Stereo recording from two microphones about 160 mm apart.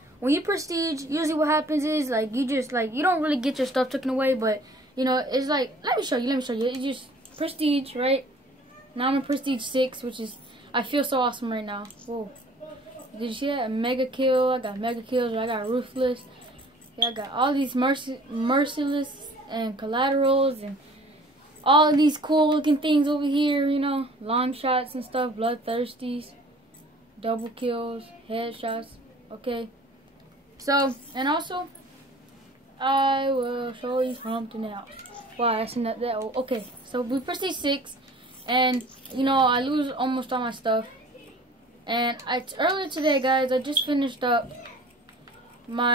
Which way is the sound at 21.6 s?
30° right (ahead or behind).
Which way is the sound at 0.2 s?
20° right (ahead or behind).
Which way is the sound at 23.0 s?
30° right (ahead or behind).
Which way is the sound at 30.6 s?
20° right (ahead or behind).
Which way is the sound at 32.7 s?
30° right (ahead or behind).